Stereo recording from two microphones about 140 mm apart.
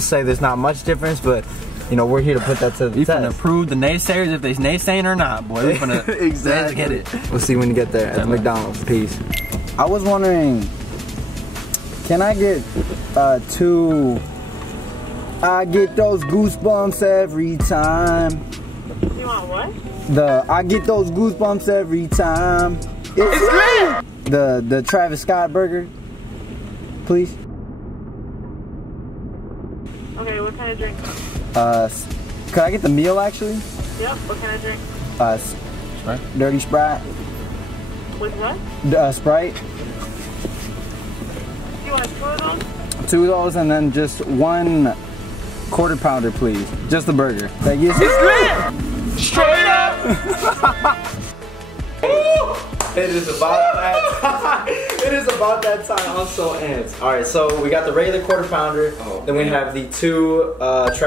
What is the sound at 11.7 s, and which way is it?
Vehicle, 25° left (ahead or behind).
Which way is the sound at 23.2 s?
Centre (ahead or behind).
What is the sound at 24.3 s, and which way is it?
Speech, 20° left (ahead or behind).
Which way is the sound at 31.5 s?
Centre (ahead or behind).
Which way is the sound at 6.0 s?
20° left (ahead or behind).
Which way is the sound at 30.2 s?
30° left (ahead or behind).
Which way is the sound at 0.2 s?
5° left (ahead or behind).